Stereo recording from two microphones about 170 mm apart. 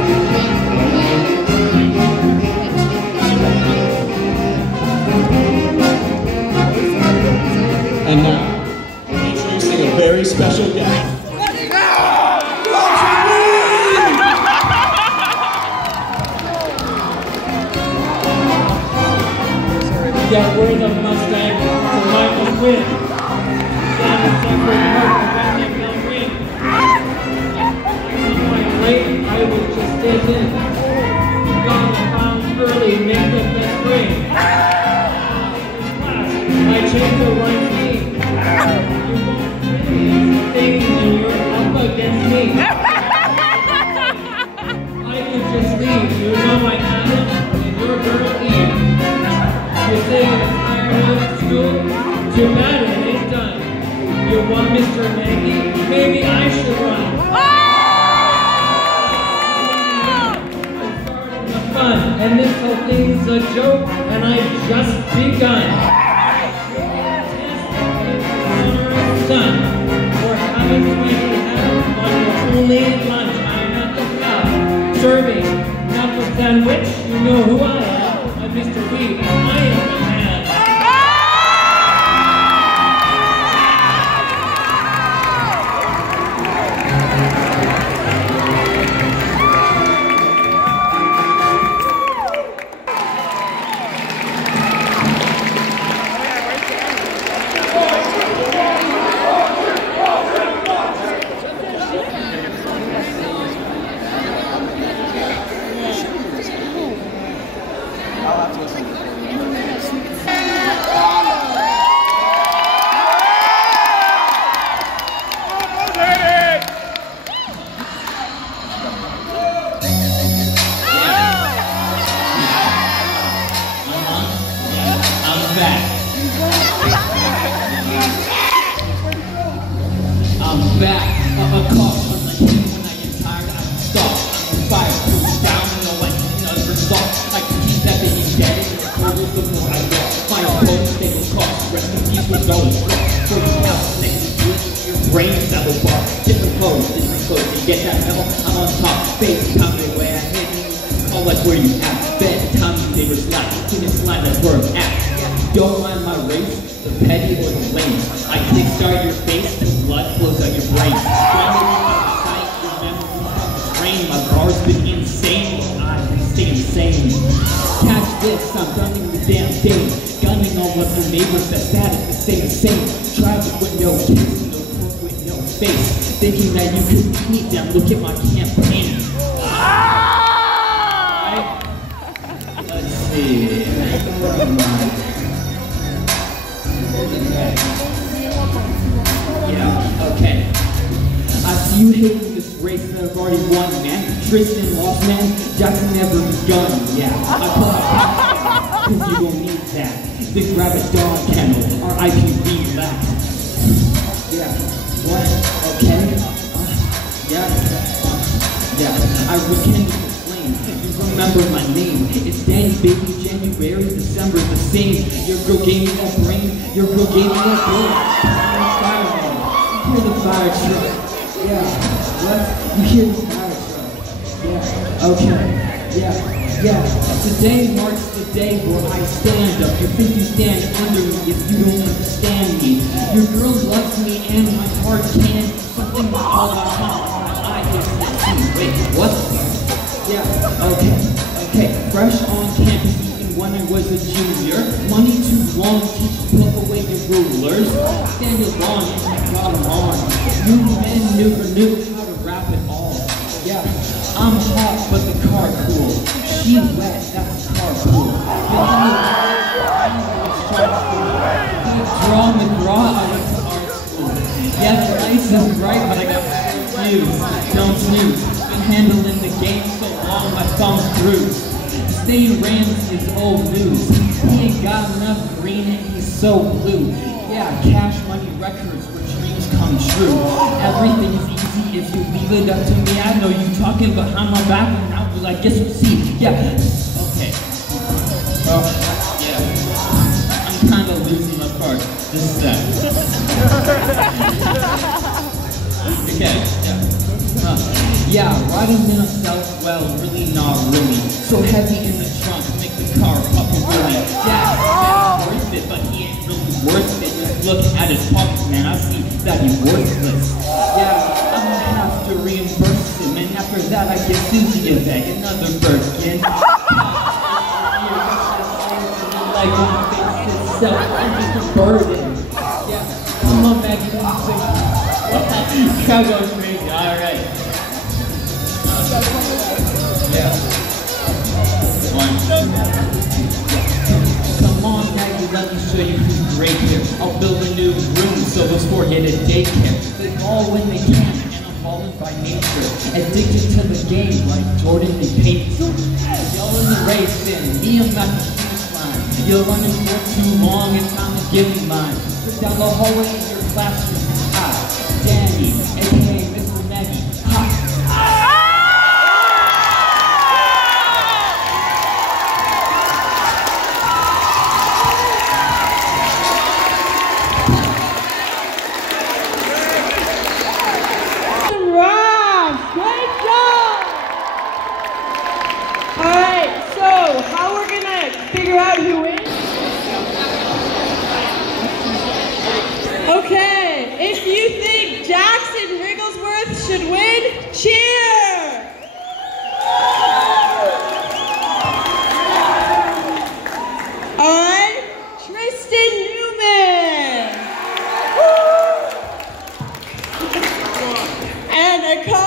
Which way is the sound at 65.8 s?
55° left (ahead or behind).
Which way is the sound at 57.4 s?
5° left (ahead or behind).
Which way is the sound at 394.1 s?
55° left (ahead or behind).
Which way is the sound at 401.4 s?
35° left (ahead or behind).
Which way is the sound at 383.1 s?
55° left (ahead or behind).